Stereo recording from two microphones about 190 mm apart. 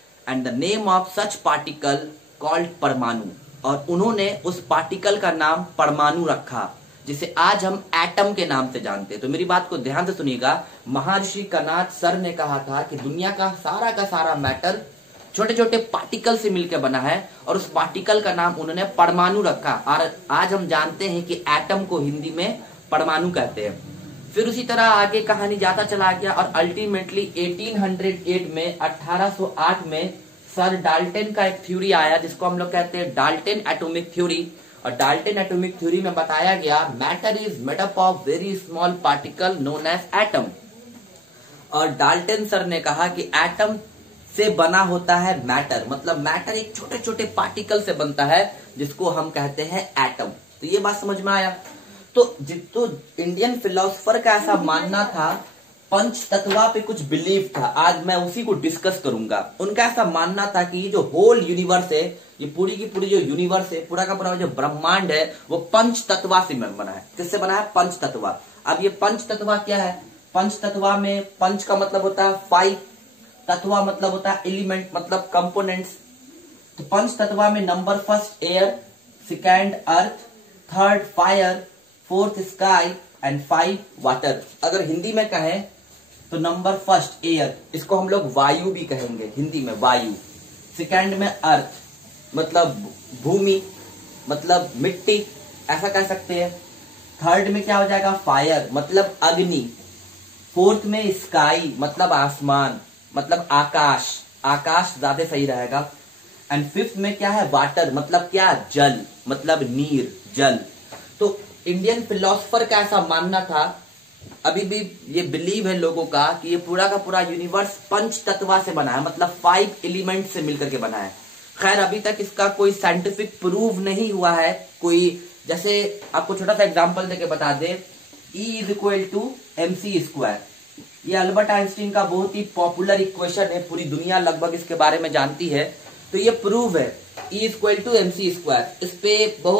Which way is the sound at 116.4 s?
10° left (ahead or behind).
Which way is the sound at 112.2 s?
20° right (ahead or behind).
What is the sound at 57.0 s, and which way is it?
A man's voice, 20° left (ahead or behind).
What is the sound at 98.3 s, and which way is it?
Speech, 15° left (ahead or behind).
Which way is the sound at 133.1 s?
15° left (ahead or behind).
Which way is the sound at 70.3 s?
15° left (ahead or behind).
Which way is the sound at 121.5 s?
10° left (ahead or behind).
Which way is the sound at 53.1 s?
20° left (ahead or behind).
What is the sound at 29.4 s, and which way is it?
Speech, 10° right (ahead or behind).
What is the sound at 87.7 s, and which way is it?
Speech, 15° left (ahead or behind).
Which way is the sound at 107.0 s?
15° left (ahead or behind).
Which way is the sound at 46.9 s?
5° right (ahead or behind).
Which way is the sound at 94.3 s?
15° left (ahead or behind).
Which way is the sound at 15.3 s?
5° right (ahead or behind).